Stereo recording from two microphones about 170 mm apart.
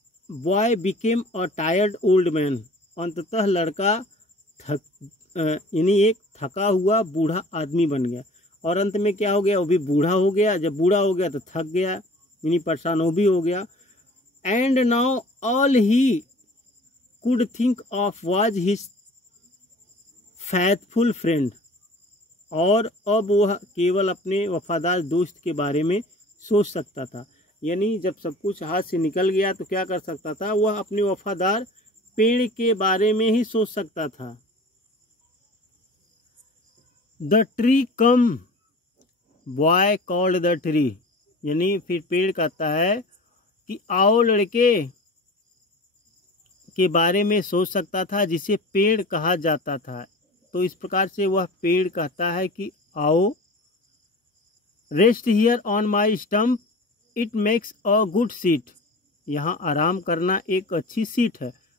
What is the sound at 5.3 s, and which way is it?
Speech, 45° left (ahead or behind).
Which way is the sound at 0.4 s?
45° left (ahead or behind).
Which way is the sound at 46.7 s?
50° left (ahead or behind).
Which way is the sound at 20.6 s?
45° left (ahead or behind).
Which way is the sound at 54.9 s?
55° left (ahead or behind).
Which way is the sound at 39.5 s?
55° left (ahead or behind).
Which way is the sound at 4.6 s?
40° left (ahead or behind).